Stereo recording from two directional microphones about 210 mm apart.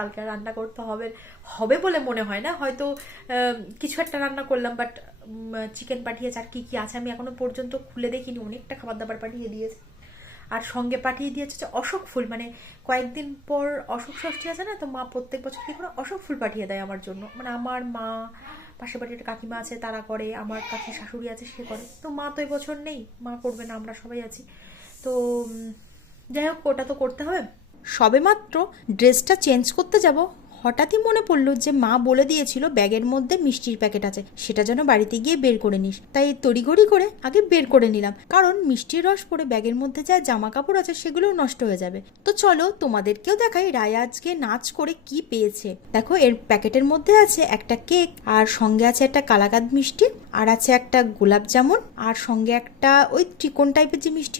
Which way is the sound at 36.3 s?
40° left (ahead or behind).